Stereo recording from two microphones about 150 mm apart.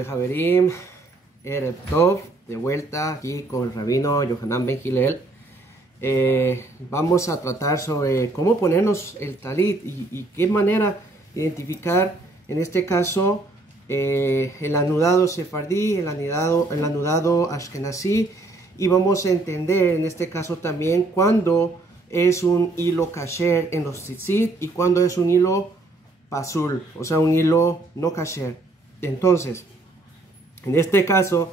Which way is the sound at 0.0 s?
15° left (ahead or behind).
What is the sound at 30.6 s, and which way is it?
Speech, 15° left (ahead or behind).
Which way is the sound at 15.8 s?
20° left (ahead or behind).